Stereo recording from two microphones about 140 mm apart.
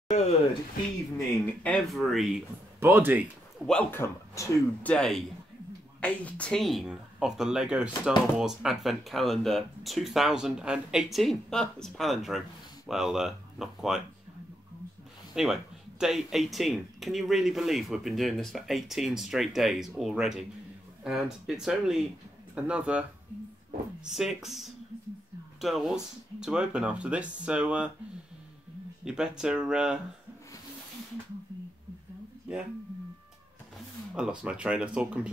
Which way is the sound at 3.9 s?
15° left (ahead or behind).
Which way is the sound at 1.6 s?
5° left (ahead or behind).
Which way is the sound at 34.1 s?
5° right (ahead or behind).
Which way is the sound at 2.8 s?
15° right (ahead or behind).